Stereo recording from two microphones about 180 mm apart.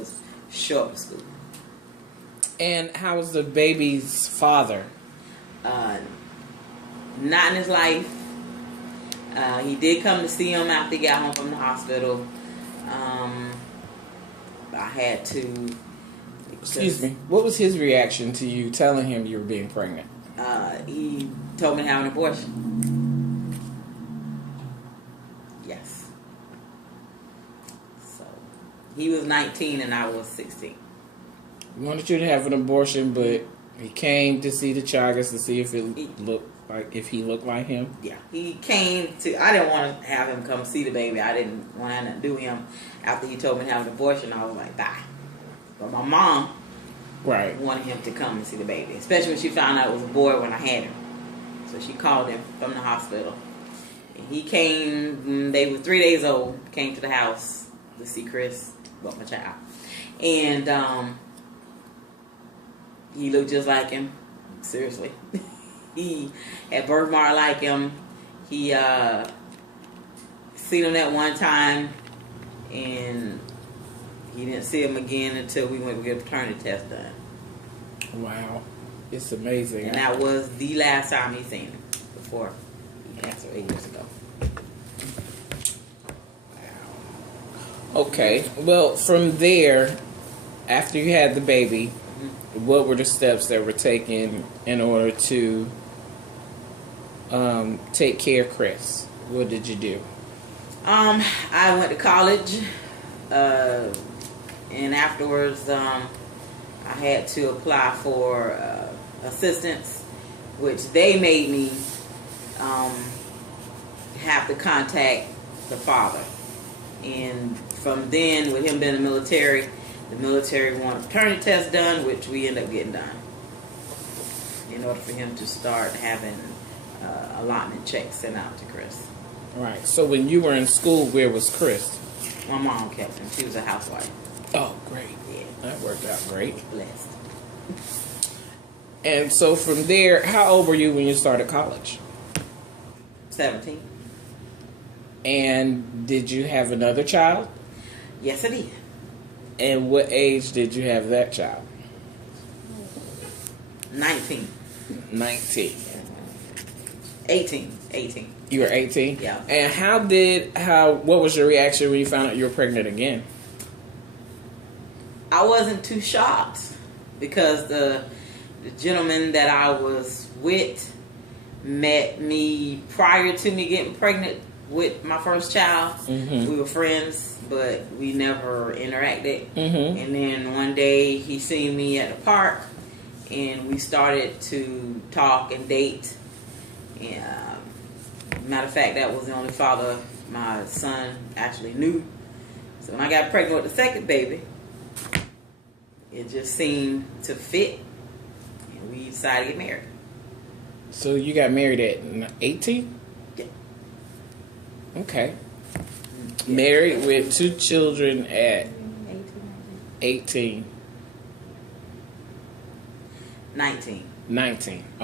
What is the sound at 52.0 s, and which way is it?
Speech, 60° left (ahead or behind).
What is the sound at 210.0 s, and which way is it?
Speech, 55° right (ahead or behind).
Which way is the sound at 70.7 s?
65° left (ahead or behind).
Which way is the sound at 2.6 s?
55° right (ahead or behind).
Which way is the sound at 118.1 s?
60° left (ahead or behind).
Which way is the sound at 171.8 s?
60° left (ahead or behind).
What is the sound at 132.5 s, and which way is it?
Speech, 60° left (ahead or behind).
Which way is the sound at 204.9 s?
50° right (ahead or behind).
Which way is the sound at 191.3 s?
65° left (ahead or behind).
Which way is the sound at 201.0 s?
50° right (ahead or behind).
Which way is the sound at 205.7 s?
55° right (ahead or behind).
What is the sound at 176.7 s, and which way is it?
A woman's voice, 65° left (ahead or behind).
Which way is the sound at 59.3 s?
65° left (ahead or behind).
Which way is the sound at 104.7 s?
65° left (ahead or behind).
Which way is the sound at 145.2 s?
50° right (ahead or behind).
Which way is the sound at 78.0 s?
50° right (ahead or behind).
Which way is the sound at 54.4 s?
60° left (ahead or behind).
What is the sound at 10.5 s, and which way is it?
Speech, 65° left (ahead or behind).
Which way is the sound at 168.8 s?
60° left (ahead or behind).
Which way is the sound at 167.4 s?
60° left (ahead or behind).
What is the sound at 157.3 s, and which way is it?
A man's voice, 65° left (ahead or behind).